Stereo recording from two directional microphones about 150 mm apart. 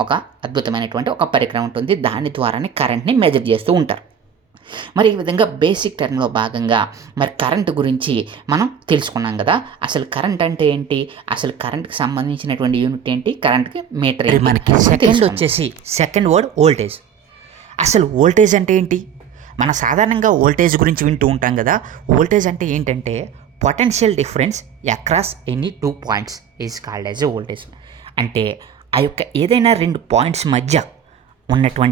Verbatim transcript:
ఒక అద్భుతమైనటువంటి ఒక పరికరం ఉంటుంది. దాని ద్వారానే కరెంట్ని మెజర్ చేస్తూ ఉంటారు. మరి ఈ విధంగా బేసిక్ టర్మ్లో భాగంగా మరి కరెంటు గురించి మనం తెలుసుకున్నాం కదా. అసలు కరెంట్ అంటే ఏంటి, అసలు కరెంట్కి సంబంధించినటువంటి యూనిట్ ఏంటి, కరెంట్కి మీటర్. మనకి సెకండ్ వచ్చేసి సెకండ్ వర్డ్ వోల్టేజ్. అసలు వోల్టేజ్ అంటే ఏంటి? మన సాధారణంగా వోల్టేజ్ గురించి వింటూ ఉంటాం కదా. వోల్టేజ్ అంటే ఏంటంటే potential difference across any two points is called as a voltage. అంటే ఆ యొక్క ఏదైనా రెండు పాయింట్స్ మధ్య ఉన్నటువంటి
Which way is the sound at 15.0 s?
35° right (ahead or behind).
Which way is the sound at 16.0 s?
45° right (ahead or behind).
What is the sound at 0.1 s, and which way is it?
A woman's voice, 30° right (ahead or behind).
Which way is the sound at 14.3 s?
75° right (ahead or behind).